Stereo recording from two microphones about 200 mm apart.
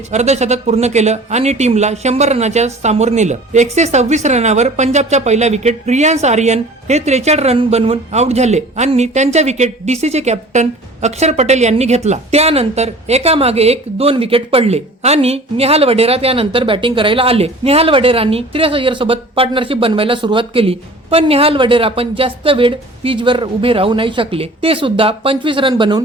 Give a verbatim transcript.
अर्धशतक पूर्ण केलं आणि टीमला शंभर रनाच्या समोर नेलं. एकशे सव्वीस रनावर पंजाबचा पहिला विकेट रियान्स आर्यन हे त्रेचाळीस रन बनवून आउट झाले आणि त्यांचा विकेट डीसीचे कॅप्टन अक्षर पटेल यांनी घेतला. त्यानंतर एका मागे एक दोन विकेट पडले आणि नेहाल वडेरा त्यानंतर बॅटिंग करायला आले. नेहाल वडेरांनी श्रेयस अय्यर सोबत पार्टनरशिप बनवायला सुरुवात केली, पण नेहाल वडेरा पण जास्त वेळ पिचवर उभे राहू नाही शकले. ते सुद्धा पंचवीस रन बनवून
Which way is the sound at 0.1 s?
35° right (ahead or behind).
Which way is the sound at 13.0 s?
30° right (ahead or behind).